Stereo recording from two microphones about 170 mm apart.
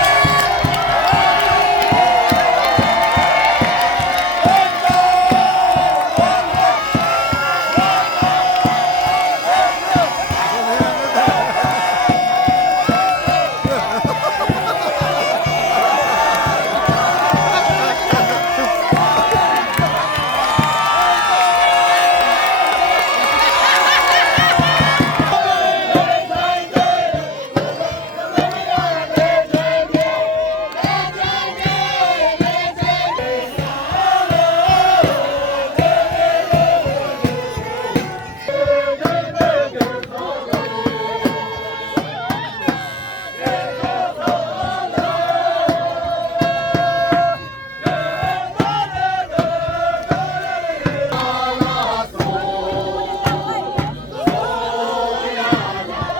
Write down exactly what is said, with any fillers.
Hallelujah.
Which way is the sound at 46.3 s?
25° left (ahead or behind).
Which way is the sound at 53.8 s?
15° left (ahead or behind).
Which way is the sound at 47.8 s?
5° left (ahead or behind).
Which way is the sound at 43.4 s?
15° left (ahead or behind).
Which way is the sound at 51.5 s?
25° right (ahead or behind).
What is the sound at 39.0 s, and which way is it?
Music, 20° left (ahead or behind).